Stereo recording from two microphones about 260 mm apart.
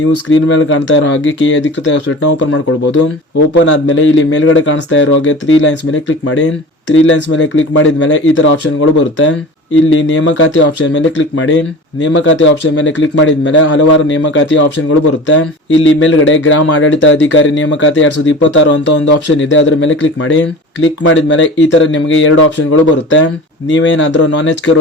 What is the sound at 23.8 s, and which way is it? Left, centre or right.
Speech, left.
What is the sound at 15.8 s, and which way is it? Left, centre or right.
Speech, left.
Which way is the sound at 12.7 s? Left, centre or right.
Left.